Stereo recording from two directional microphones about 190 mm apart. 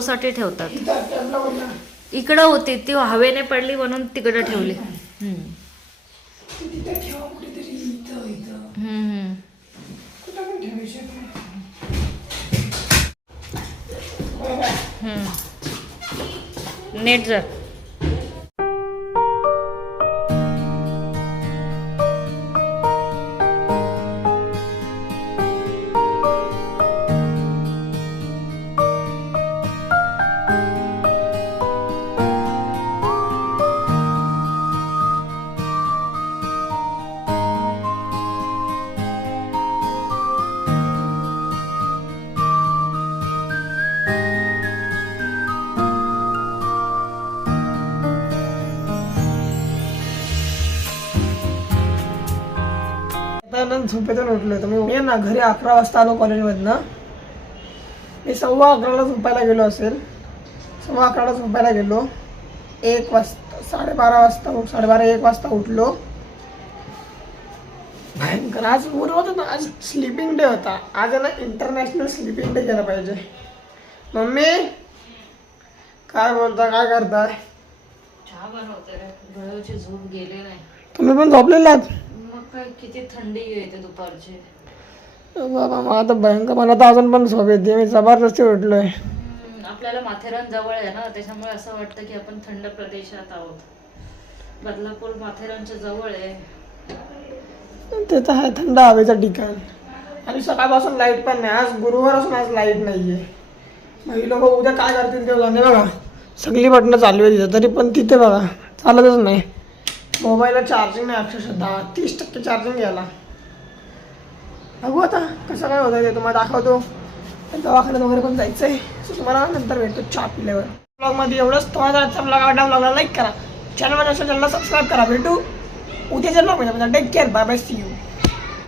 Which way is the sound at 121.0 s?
5° left (ahead or behind).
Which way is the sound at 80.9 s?
10° right (ahead or behind).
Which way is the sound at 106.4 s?
5° right (ahead or behind).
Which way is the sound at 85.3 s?
20° right (ahead or behind).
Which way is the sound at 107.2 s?
Centre (ahead or behind).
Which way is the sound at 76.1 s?
5° left (ahead or behind).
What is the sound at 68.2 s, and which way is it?
A woman's voice, 10° left (ahead or behind).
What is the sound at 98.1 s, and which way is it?
Speech, 15° right (ahead or behind).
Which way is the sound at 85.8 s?
15° right (ahead or behind).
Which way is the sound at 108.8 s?
10° right (ahead or behind).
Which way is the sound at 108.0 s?
5° left (ahead or behind).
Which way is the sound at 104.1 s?
15° left (ahead or behind).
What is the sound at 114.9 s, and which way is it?
Speech, 5° left (ahead or behind).